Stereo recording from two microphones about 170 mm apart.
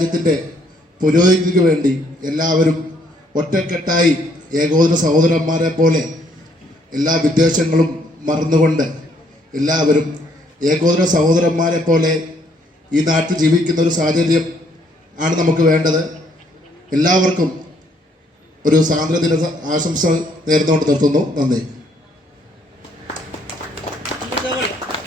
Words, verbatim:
ത്തിന്റെ പുരോഗതിക്ക് വേണ്ടി എല്ലാവരും ഒറ്റക്കെട്ടായി ഏകോദര സഹോദരന്മാരെ പോലെ എല്ലാ വിദ്വേഷങ്ങളും മറന്നുകൊണ്ട് എല്ലാവരും ഏകോദര സഹോദരന്മാരെ പോലെ ഈ നാട്ടിൽ ജീവിക്കുന്ന ഒരു സാഹചര്യം ആണ് നമുക്ക് വേണ്ടത്. എല്ലാവർക്കും ഒരു സ്വാതന്ത്ര്യദിന ആശംസ നേർന്നുകൊണ്ട് നിർത്തുന്നു. നന്ദി.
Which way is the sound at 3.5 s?
50° right (ahead or behind).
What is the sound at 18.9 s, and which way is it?
A man's voice, 50° right (ahead or behind).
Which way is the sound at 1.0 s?
50° right (ahead or behind).